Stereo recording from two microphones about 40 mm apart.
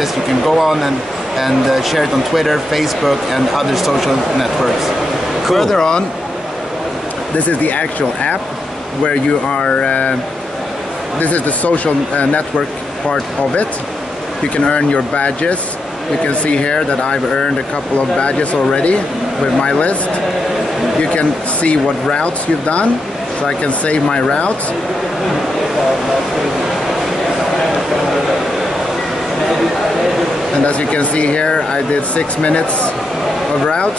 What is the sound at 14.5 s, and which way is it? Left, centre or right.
Speech, left.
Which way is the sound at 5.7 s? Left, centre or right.
Centre.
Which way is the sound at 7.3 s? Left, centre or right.
Left.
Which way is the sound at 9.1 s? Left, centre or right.
Left.